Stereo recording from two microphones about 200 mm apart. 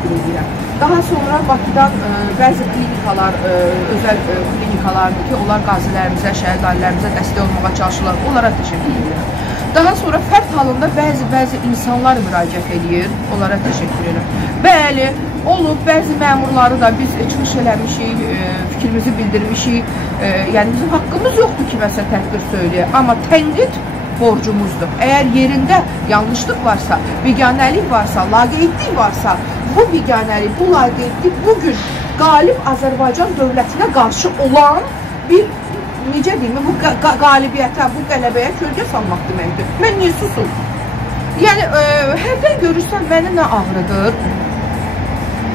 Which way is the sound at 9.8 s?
5° left (ahead or behind).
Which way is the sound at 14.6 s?
10° left (ahead or behind).